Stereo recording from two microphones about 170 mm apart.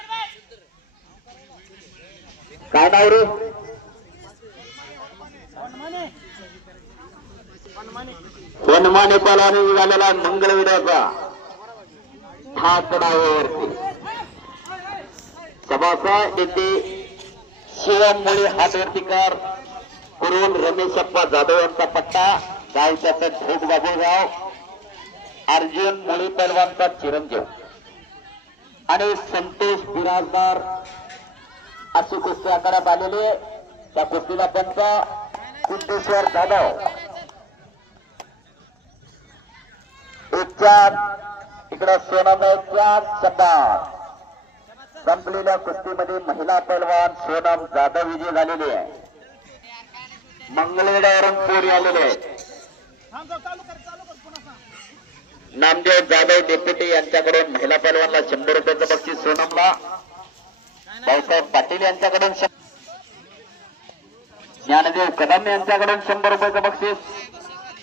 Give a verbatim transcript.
काय नाव रे? वनमाने पलाने निघालेला मंगळवेढ्याचा ठाकडावरती सभासा येथे शिवम मुळे हातवर्तीकर कुरुल रमेशप्पा जाधव यांचा पट्टा गावचा ढोक बाबूगाव अर्जुन मुळे पहलवानचा चिरंजीव आणि संतोष बिराजदार अशी कुस्ती आखाड्यात आलेले त्या कुस्तीला पंच सिद्धेश्वर जाधव एकच्या इकडे सोनमच्या शब्दात संपलेल्या कुस्तीमध्ये महिला पहलवान सोनम जाधव विजय झालेली आहे. मंगळवेढ्यावरून पोरी आलेले आहेत. नामदेव जाधव डेप्युटी यांच्याकडून महिला पहलवानला शंभर रुपयाचं बक्षीस, सोनमला भाऊसाहेब पाटील यांच्याकडून, ज्ञानदेव कदम यांच्याकडून शंभर रुपयाचं बक्षीस,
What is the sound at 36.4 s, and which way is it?
Speech, 10° left (ahead or behind).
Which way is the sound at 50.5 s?
70° left (ahead or behind).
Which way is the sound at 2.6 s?
60° left (ahead or behind).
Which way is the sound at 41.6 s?
20° right (ahead or behind).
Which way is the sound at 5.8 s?
25° right (ahead or behind).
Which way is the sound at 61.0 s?
60° left (ahead or behind).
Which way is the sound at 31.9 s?
30° left (ahead or behind).